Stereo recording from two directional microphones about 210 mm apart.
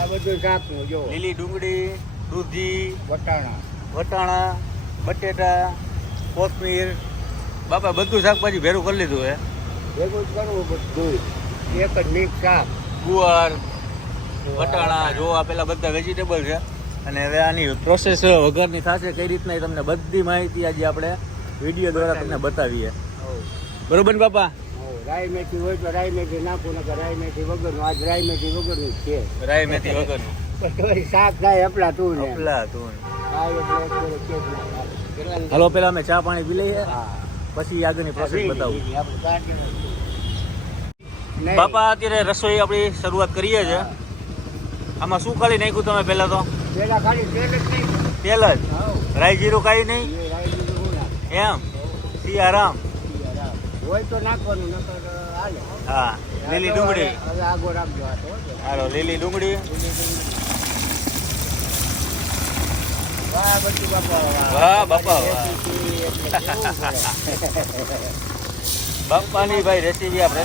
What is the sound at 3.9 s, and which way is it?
Speech, 10° right (ahead or behind).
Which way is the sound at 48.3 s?
15° right (ahead or behind).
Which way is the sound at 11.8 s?
45° right (ahead or behind).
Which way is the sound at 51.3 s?
10° right (ahead or behind).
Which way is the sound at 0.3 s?
45° right (ahead or behind).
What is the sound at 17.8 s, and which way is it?
Speech, 35° right (ahead or behind).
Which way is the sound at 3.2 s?
35° right (ahead or behind).